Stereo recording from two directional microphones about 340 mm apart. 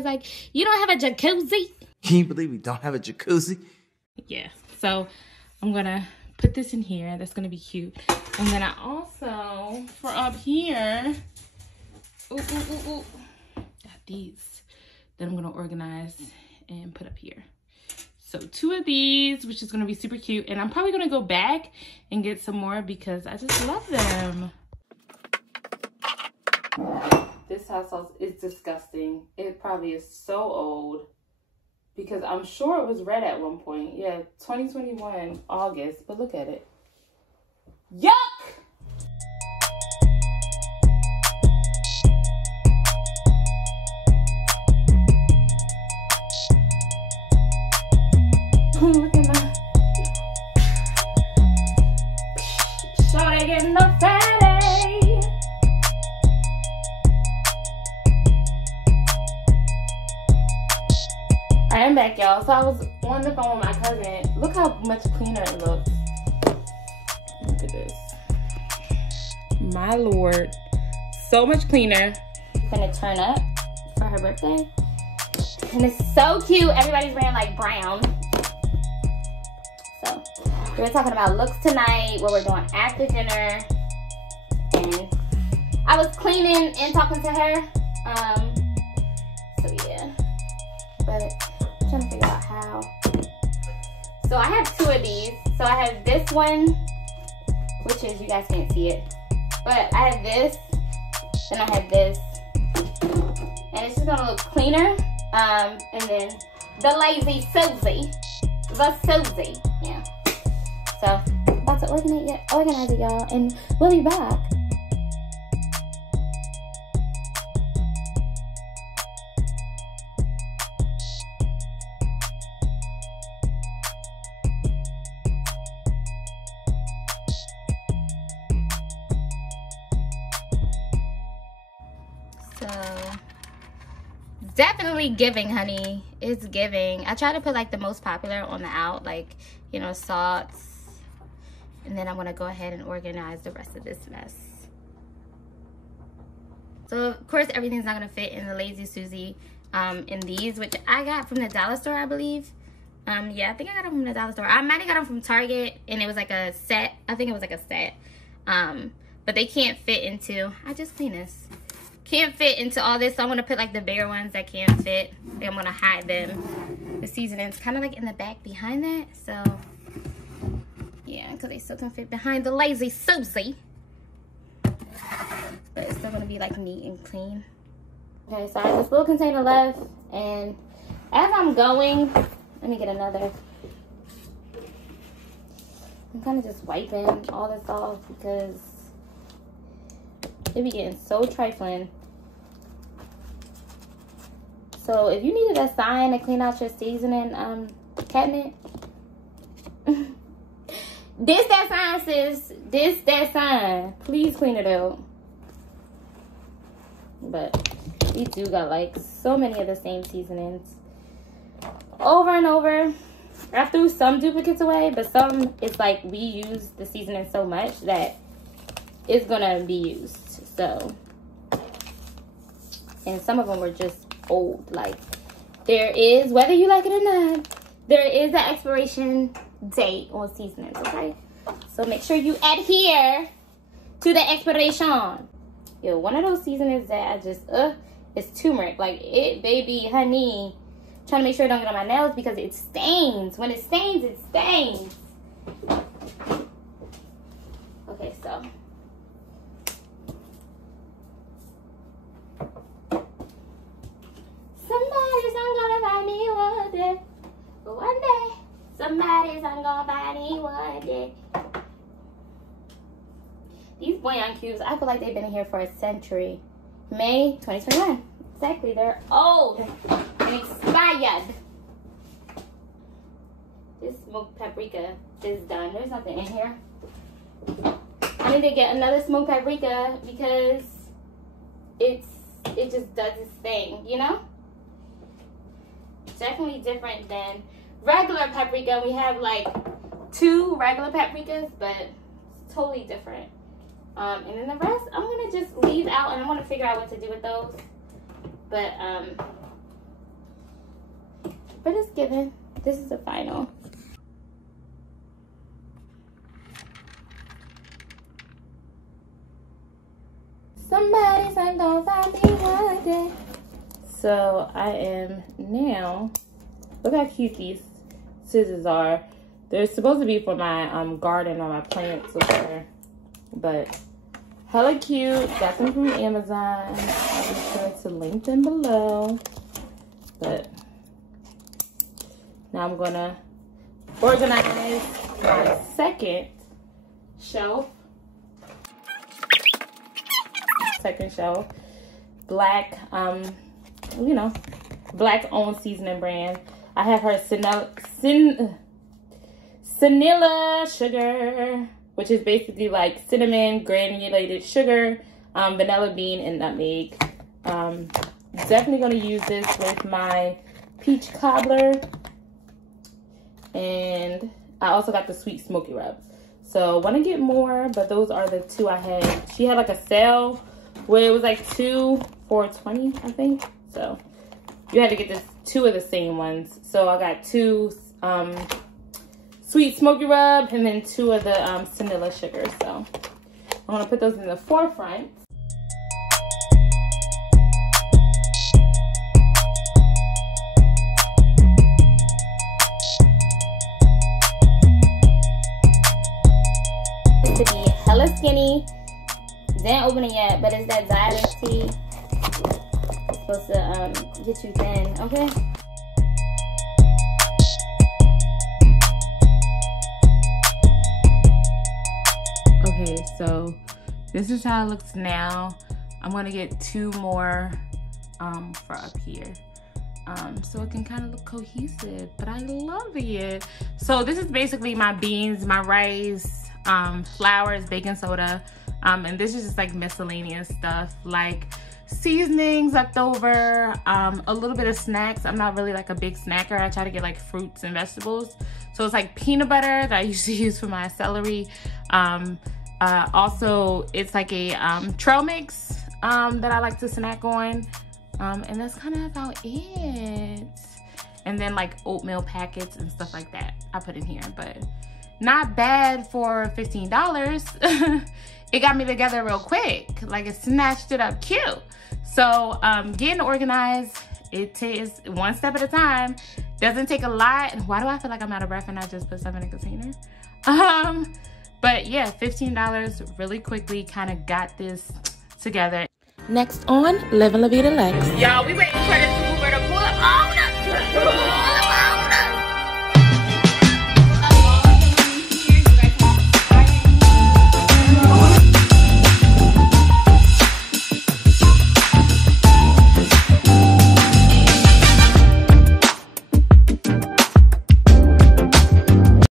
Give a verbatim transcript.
like, you don't have a jacuzzi? Can you believe we don't have a jacuzzi? Yeah, so I'm gonna put this in here. That's gonna be cute. And then I also, for up here, ooh, ooh, ooh, ooh, got these that I'm gonna organize and put up here. So two of these, which is gonna be super cute. And I'm probably gonna go back and get some more because I just love them. This hot sauce is disgusting. It probably is so old because I'm sure it was red at one point. Yeah, twenty twenty-one, August, but look at it. Yuck! Look at my... Shorty getting no fatty. Alright, I'm back, y'all. So I was on the phone with my cousin. Look how much cleaner it looks. Look at this. My lord. So much cleaner. Gonna turn up for her birthday. And it's so cute. Everybody's wearing like brown. So we're talking about looks tonight, what we're doing after dinner. And I was cleaning and talking to her. Um, so yeah. But I'm trying to figure out how. So I have two of these. So I have this one, which is, you guys can't see it. But I have this, then I have this. And it's just gonna look cleaner. Um, and then the Lazy Susie. The Susie. Yeah. So, about to organize it, organize it, y'all, and we'll be back. So, definitely giving, honey. It's giving. I try to put like the most popular on the out, like, you know, salts. And then I'm gonna go ahead and organize the rest of this mess. So of course everything's not gonna fit in the Lazy Susie um, in these, which I got from the dollar store, I believe. Um, yeah, I think I got them from the dollar store. I might have got them from Target, and it was like a set. I think it was like a set. Um, but they can't fit into, I just cleaned this. Can't fit into all this, so I'm gonna put like the bigger ones that can't fit. I think I'm gonna hide them. The seasoning's kind of like in the back behind that, so yeah, because they still can fit behind the Lazy Susie. But it's still gonna be like neat and clean. Okay, so I have this little container left, and as I'm going, let me get another. I'm kind of just wiping all this off because they be getting so trifling. So if you needed a sign to clean out your seasoning um, cabinet, this that sign, sis. This that sign. Please clean it out. But we do got like so many of the same seasonings over and over. I threw some duplicates away, but some it's like we use the seasoning so much that it's gonna be used. So, and some of them were just old. Like there is, whether you like it or not, there is an expiration date on seasonings, okay? So make sure you adhere to the expiration. Yo, one of those seasonings that I just, uh, is turmeric. Like it, baby, honey. Trying to make sure it don't get on my nails because it stains. When it stains, it stains. Okay, so. Somebody's gonna find me one day. One day. Somebody's gonna find me one day. These bouillon cubes, I feel like they've been in here for a century. May twenty twenty-one. Exactly, they're old and expired. This smoked paprika is done. There's nothing in here. I need to get another smoked paprika because it's it just does its thing, you know? Definitely different than regular paprika. We have like two regular paprikas, but it's totally different. Um, and then the rest, I'm gonna just leave out, and I'm gonna figure out what to do with those. But um, but it's given. This is the final. Somebody's gonna find me one day. So I am now. Look how cute these scissors are. They're supposed to be for my um garden or my plants or whatever. But hella cute. Got them from Amazon. I'll be sure to link them below. But now I'm gonna organize my second shelf. Second shelf. Black, um, you know, black owned seasoning brand. I have her Sanilla, Sin, Sanilla sugar, which is basically like cinnamon, granulated sugar, um, vanilla bean, and nutmeg. Um, definitely going to use this with my peach cobbler. And I also got the sweet smoky rubs. So want to get more, but those are the two I had. She had like a sale where it was like two for twenty, I think. So you had to get this two of the same ones. So I got two um, sweet smoky rub and then two of the um, Sanilla sugar. So I'm gonna put those in the forefront. To be hella skinny. Didn't open it yet, but it's that Xylus tea. It's supposed to um, get you thin, okay? Okay, so this is how it looks now. I'm gonna get two more um, for up here. Um, so it can kind of look cohesive, but I love it. So this is basically my beans, my rice, um, flours, baking soda. Um, and this is just like miscellaneous stuff like seasonings left over, um, a little bit of snacks. I'm not really like a big snacker. I try to get like fruits and vegetables. So it's like peanut butter that I usually use for my celery. Um, uh, also, it's like a um, trail mix um, that I like to snack on. Um, and that's kind of about it. And then like oatmeal packets and stuff like that I put in here. But not bad for fifteen dollars. It got me together real quick. Like it snatched it up cute. So um, getting organized, it takes one step at a time. Doesn't take a lot. Why do I feel like I'm out of breath and I just put stuff in a container? Um, but yeah, fifteen dollars really quickly kind of got this together. Next on Living La Vida Lex. Y'all, we waiting for this Uber to pull up on us. Pull up on us.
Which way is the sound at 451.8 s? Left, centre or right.
Centre.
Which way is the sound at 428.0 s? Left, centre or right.
Centre.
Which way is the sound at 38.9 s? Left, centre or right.
Centre.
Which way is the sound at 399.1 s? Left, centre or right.
Centre.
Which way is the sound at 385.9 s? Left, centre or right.
Centre.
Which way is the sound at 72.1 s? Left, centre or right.
Centre.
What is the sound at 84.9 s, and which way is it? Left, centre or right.
Speech, centre.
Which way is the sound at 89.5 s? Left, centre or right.
Centre.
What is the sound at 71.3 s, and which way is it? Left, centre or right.
Speech, right.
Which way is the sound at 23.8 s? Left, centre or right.
Centre.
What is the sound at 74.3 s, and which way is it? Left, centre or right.
Speech, centre.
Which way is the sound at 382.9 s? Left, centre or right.
Centre.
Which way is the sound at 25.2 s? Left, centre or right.
Centre.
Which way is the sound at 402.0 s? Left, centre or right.
Centre.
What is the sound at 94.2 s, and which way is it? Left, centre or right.
Speech, centre.